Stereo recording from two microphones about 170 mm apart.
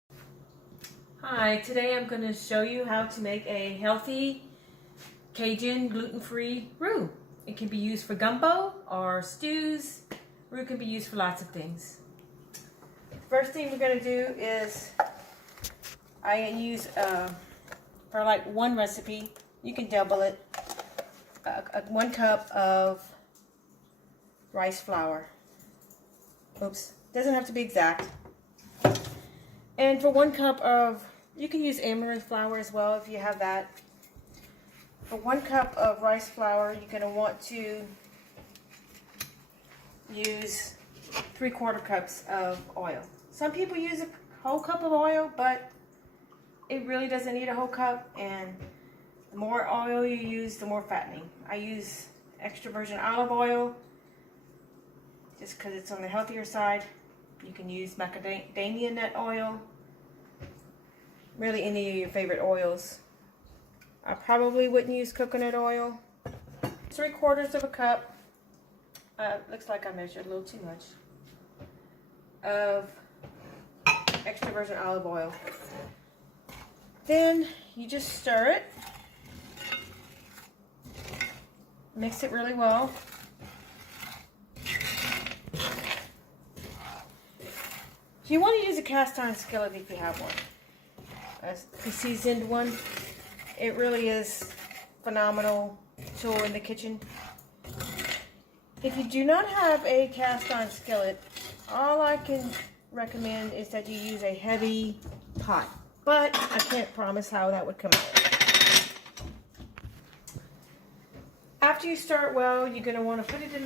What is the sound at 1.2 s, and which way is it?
A woman's voice, 5° left (ahead or behind).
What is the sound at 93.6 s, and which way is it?
A woman's voice, 40° left (ahead or behind).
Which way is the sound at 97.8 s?
Centre (ahead or behind).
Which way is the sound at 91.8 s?
Centre (ahead or behind).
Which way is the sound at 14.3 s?
20° left (ahead or behind).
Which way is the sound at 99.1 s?
35° left (ahead or behind).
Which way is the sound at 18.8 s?
Centre (ahead or behind).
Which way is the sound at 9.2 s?
15° left (ahead or behind).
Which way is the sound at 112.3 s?
Centre (ahead or behind).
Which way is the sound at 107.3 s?
40° left (ahead or behind).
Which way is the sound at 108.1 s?
20° right (ahead or behind).